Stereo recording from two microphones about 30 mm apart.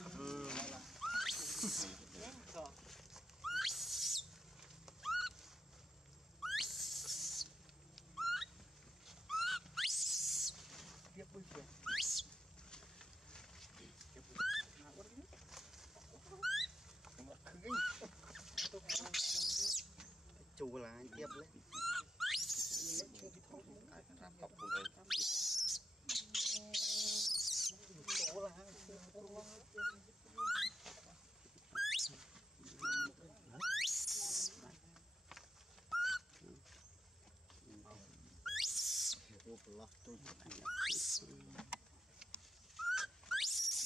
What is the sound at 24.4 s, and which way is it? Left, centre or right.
Owl, centre.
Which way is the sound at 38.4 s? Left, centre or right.
Centre.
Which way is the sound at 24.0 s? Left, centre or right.
Centre.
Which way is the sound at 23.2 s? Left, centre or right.
Right.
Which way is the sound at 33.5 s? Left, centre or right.
Centre.